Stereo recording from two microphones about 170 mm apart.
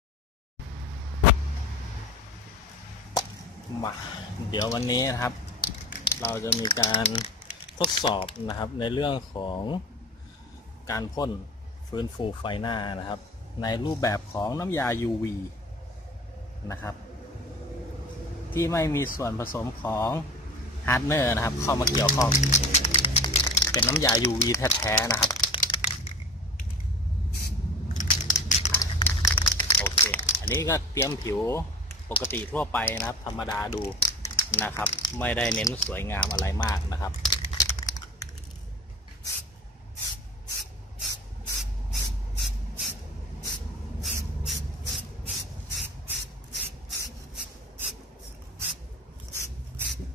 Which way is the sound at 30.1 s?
15° left (ahead or behind).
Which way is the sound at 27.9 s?
45° left (ahead or behind).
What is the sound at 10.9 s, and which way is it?
A man's voice, 20° left (ahead or behind).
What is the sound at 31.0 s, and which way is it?
Speech, 15° left (ahead or behind).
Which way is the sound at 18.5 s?
15° left (ahead or behind).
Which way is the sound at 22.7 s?
40° left (ahead or behind).